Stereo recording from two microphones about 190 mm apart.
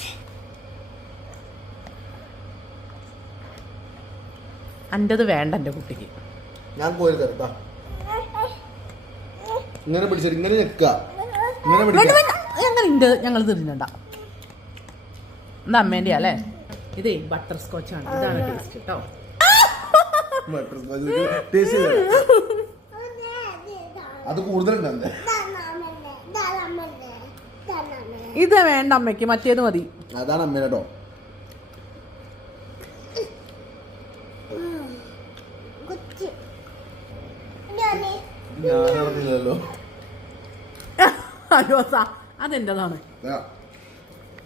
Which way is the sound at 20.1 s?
10° left (ahead or behind).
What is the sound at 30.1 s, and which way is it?
A man's voice, 25° right (ahead or behind).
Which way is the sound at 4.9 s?
Centre (ahead or behind).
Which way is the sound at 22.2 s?
30° left (ahead or behind).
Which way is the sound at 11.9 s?
15° left (ahead or behind).